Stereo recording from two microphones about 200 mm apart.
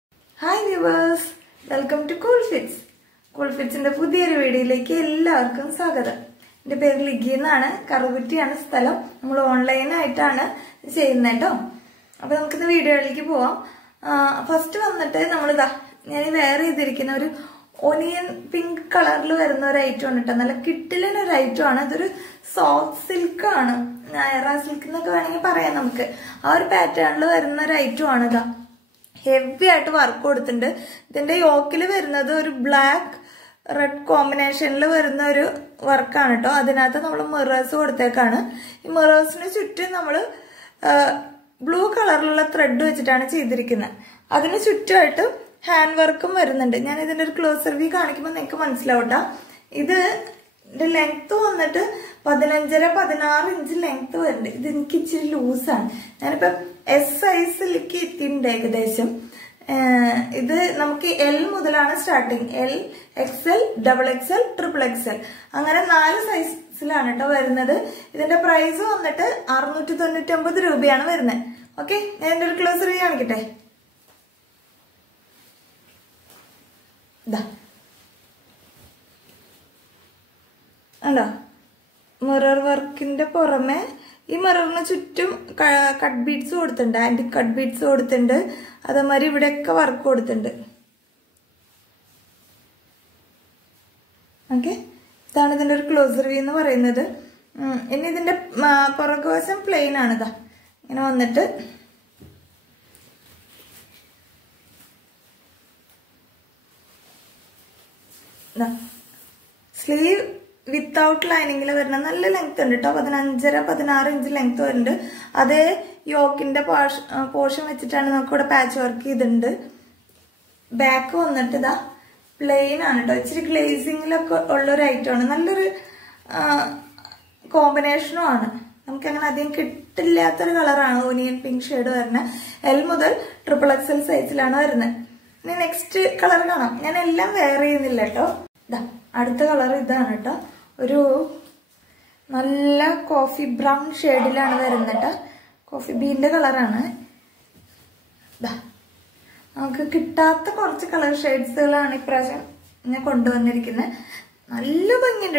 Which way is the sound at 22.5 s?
15° left (ahead or behind).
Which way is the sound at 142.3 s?
10° left (ahead or behind).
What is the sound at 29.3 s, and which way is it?
A woman's voice, 15° left (ahead or behind).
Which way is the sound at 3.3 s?
15° left (ahead or behind).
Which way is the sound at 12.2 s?
15° left (ahead or behind).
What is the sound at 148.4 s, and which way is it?
Speech, 15° left (ahead or behind).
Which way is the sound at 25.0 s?
15° left (ahead or behind).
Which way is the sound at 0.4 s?
15° left (ahead or behind).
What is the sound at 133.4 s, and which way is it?
A woman's voice, 15° left (ahead or behind).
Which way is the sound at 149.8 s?
15° left (ahead or behind).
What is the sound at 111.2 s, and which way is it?
A woman's voice, 15° left (ahead or behind).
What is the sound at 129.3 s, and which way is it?
A woman's voice, 15° left (ahead or behind).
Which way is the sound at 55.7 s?
15° left (ahead or behind).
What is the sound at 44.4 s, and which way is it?
A woman's voice, 15° left (ahead or behind).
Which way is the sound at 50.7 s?
10° left (ahead or behind).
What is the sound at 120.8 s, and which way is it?
A woman's voice, 15° left (ahead or behind).